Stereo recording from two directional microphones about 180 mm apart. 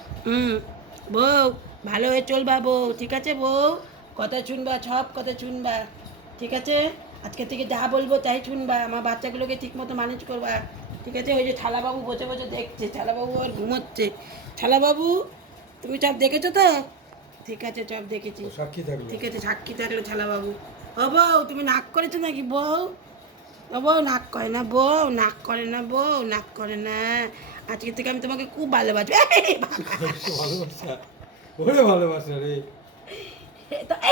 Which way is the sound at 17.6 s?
40° right (ahead or behind).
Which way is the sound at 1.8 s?
50° right (ahead or behind).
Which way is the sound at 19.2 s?
60° right (ahead or behind).